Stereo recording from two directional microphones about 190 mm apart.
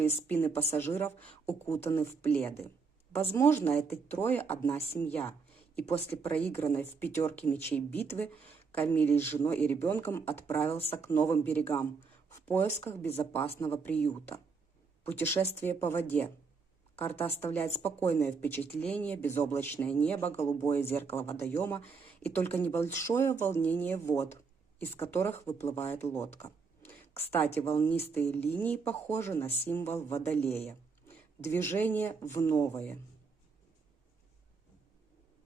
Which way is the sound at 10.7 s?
30° left (ahead or behind).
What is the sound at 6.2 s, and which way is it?
Speech, 10° left (ahead or behind).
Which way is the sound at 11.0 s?
10° left (ahead or behind).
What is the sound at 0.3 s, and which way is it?
Speech, 10° left (ahead or behind).